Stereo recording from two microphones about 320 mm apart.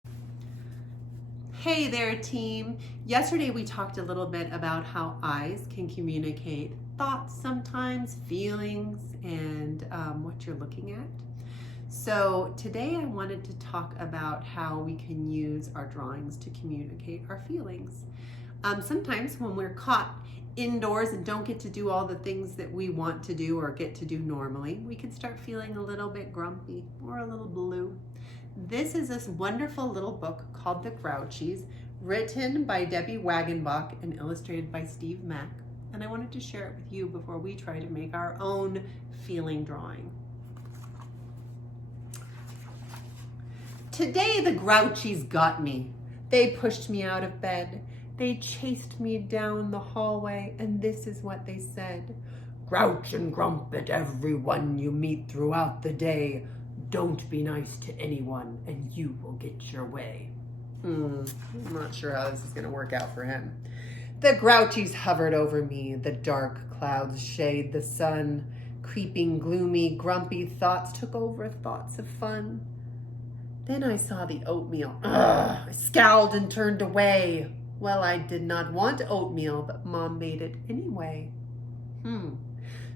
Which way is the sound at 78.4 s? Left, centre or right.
Left.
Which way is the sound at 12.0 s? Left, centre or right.
Centre.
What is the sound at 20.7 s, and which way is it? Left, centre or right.
A woman's voice, centre.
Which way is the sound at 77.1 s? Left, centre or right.
Left.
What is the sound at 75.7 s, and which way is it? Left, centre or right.
Speech, centre.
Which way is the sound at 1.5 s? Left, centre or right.
Centre.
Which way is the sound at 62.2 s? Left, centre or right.
Centre.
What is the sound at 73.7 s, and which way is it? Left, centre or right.
A woman's voice, left.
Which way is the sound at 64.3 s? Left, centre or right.
Centre.